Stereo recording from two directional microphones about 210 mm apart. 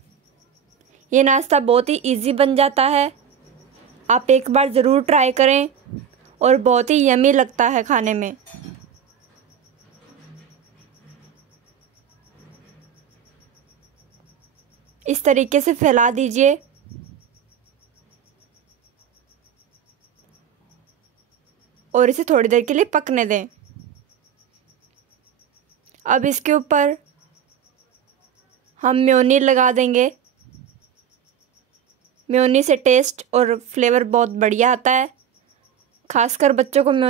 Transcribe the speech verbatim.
ये नाश्ता बहुत ही इजी बन जाता है, आप एक बार ज़रूर ट्राई करें और बहुत ही यम्मी लगता है खाने में। इस तरीके से फैला दीजिए। और इसे थोड़ी देर के लिए पकने दें। अब इसके ऊपर हम मेयोनीज लगा देंगे। मेयोनीज से टेस्ट और फ्लेवर बहुत बढ़िया आता है, खासकर बच्चों को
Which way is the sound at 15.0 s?
35° right (ahead or behind).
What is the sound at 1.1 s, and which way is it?
Speech, 35° right (ahead or behind).